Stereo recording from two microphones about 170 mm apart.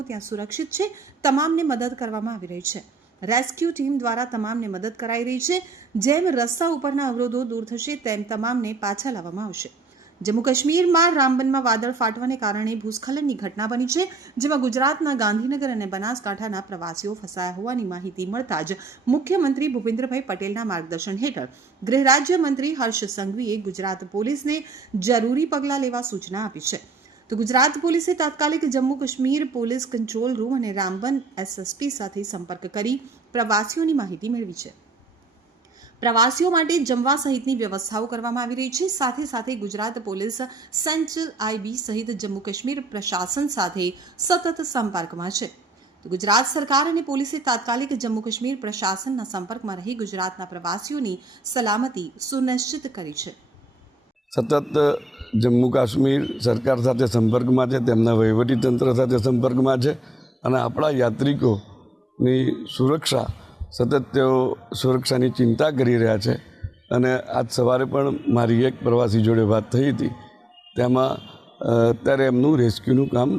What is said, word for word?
ત્યાં સુરક્ષિત છે. તમામને મદદ કરવામાં આવી રહી છે. રેસ્ક્યુ ટીમ દ્વારા તમામને મદદ કરાઈ રહી છે. જેમ રસ્તા ઉપરના અવરોધો દૂર થશે તેમ તમામને પાછા લાવવામાં આવશે. જમ્મુ કાશ્મીરમાં રામબનમાં વાદળ ફાટવાને કારણે ભૂસ્ખલનની ઘટના બની છે, જેમાં ગુજરાતના ગાંધીનગર અને બનાસકાંઠાના પ્રવાસીઓ ફસાયા હોવાની માહિતી મળતા જ મુખ્યમંત્રી ભૂપેન્દ્રભાઈ પટેલના માર્ગદર્શન હેઠળ ગૃહ રાજ્યમંત્રી હર્ષ સંઘવીએ ગુજરાત પોલીસને જરૂરી પગલાં લેવા સૂચના આપી છે. તો ગુજરાત પોલીસે તાત્કાલિક Jammu Kashmir police control room અને રામબન એસએસપી સાથે સંપર્ક કરી પ્રવાસીઓની માહિતી મેળવી છે. પ્રવાસીઓ માટે જમવા સહિતની વ્યવસ્થાઓ કરવામાં આવી રહી છે. સાથે સાથે ગુજરાત પોલીસ સેન્ટ્રલ આઈબી સહિત જમ્મુ કાશ્મીર પ્રશાસન સાથે સતત સંપર્કમાં છે. તો ગુજરાત સરકાર અને પોલીસે તાત્કાલિક જમ્મુ કાશ્મીર પ્રશાસનના સંપર્કમાં રહી ગુજરાતના પ્રવાસીઓની સલામતી સુનિશ્ચિત કરી છે. સતત જમ્મુ કાશ્મીર સરકાર સાથે સંપર્કમાં છે, તેમના વહીવટીતંત્ર સાથે સંપર્કમાં છે અને આપણા યાત્રિકોની સુરક્ષા સતત તેઓ સુરક્ષાની ચિંતા કરી રહ્યા છે. અને આજ સવારે પણ મારી એક પ્રવાસી જોડે વાત થઈ હતી, તેમાં અત્યારે એમનું રેસ્ક્યુનું કામ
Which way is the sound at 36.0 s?
20° right (ahead or behind).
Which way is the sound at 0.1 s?
15° right (ahead or behind).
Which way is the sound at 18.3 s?
15° right (ahead or behind).